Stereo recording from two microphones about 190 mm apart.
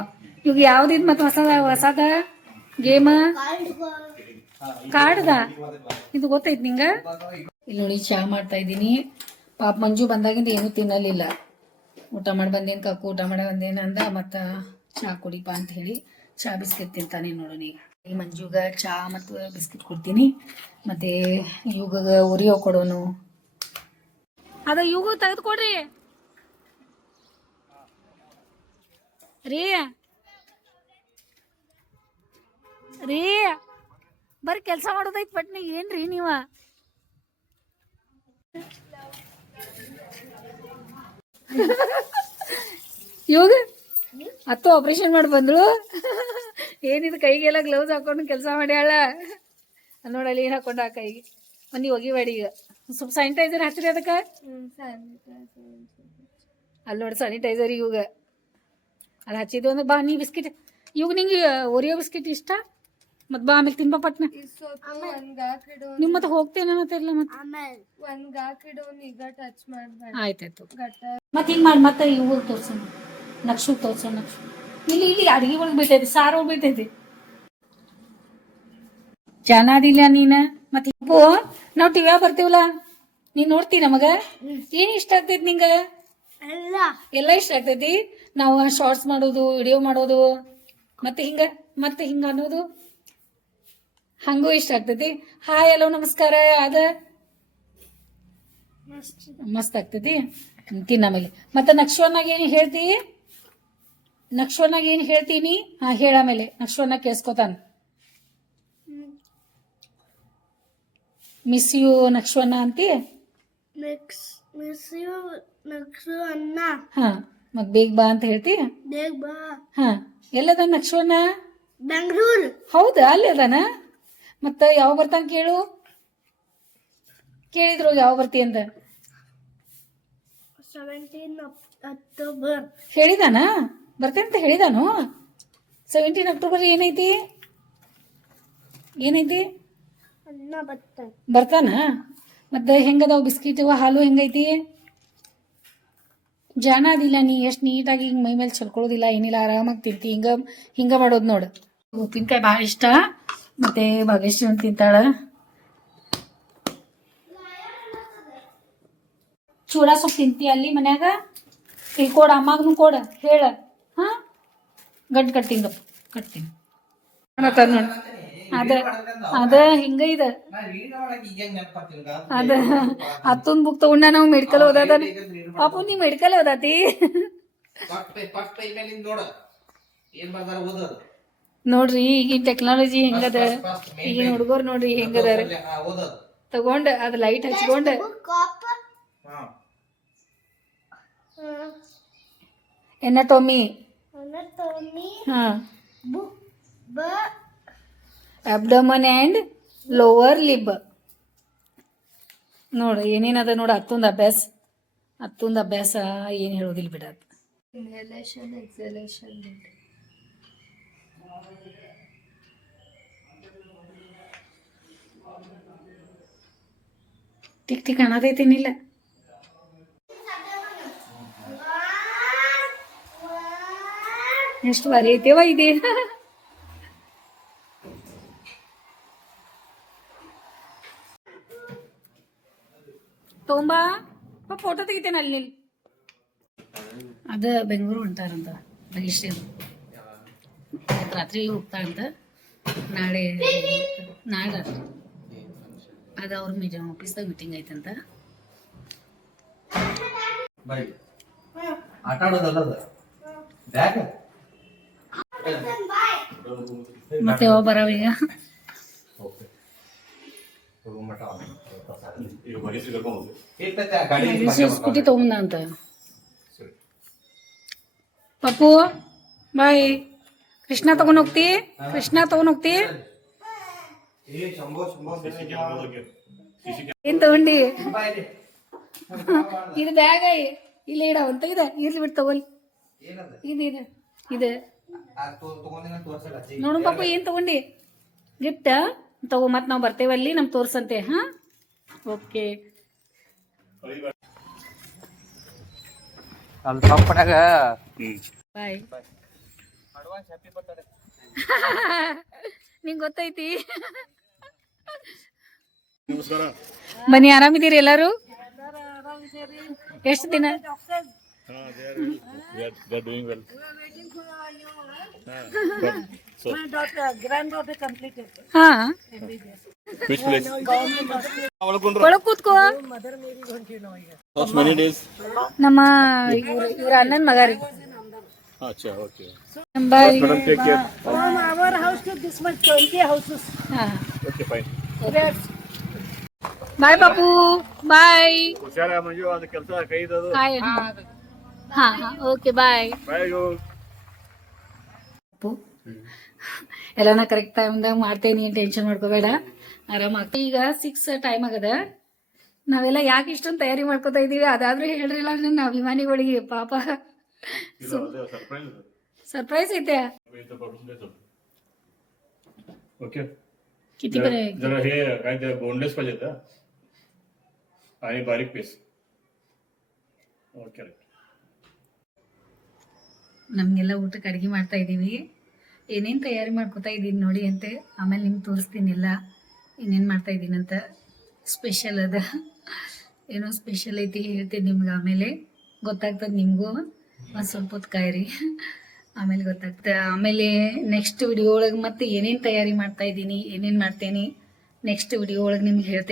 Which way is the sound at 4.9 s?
10° right (ahead or behind).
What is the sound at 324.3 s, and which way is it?
A man's voice, 30° right (ahead or behind).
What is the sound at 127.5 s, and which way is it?
A woman's voice, 20° right (ahead or behind).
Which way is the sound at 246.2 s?
Centre (ahead or behind).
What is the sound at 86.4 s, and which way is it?
A woman's voice, 5° right (ahead or behind).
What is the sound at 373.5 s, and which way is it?
A woman's voice, 5° right (ahead or behind).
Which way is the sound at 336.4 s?
10° left (ahead or behind).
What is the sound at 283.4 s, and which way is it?
A woman's voice, 25° left (ahead or behind).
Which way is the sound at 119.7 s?
20° right (ahead or behind).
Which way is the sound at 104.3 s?
25° right (ahead or behind).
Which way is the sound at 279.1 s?
15° left (ahead or behind).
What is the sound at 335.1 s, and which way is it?
A woman's voice, 15° right (ahead or behind).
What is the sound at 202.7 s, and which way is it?
A woman's voice, 10° right (ahead or behind).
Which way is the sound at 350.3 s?
5° left (ahead or behind).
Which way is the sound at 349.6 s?
25° right (ahead or behind).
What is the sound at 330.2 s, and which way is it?
A woman's voice, 15° right (ahead or behind).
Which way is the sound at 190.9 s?
15° left (ahead or behind).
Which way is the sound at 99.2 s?
20° right (ahead or behind).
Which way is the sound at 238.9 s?
5° right (ahead or behind).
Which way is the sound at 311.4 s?
50° right (ahead or behind).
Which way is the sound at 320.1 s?
35° right (ahead or behind).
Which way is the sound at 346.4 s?
Centre (ahead or behind).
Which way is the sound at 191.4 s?
15° left (ahead or behind).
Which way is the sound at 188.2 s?
15° left (ahead or behind).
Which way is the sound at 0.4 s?
10° right (ahead or behind).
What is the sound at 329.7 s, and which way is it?
Speech, 5° left (ahead or behind).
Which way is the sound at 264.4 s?
10° right (ahead or behind).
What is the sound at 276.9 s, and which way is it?
A woman's voice, 10° left (ahead or behind).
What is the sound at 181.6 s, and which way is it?
A woman's voice, 10° left (ahead or behind).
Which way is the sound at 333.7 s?
Centre (ahead or behind).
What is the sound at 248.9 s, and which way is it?
Music, 10° right (ahead or behind).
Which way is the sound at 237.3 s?
5° right (ahead or behind).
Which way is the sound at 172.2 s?
10° left (ahead or behind).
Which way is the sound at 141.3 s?
25° right (ahead or behind).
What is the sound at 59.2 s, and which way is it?
A woman's voice, 5° right (ahead or behind).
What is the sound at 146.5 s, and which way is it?
A woman's voice, 20° right (ahead or behind).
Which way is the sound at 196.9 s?
10° left (ahead or behind).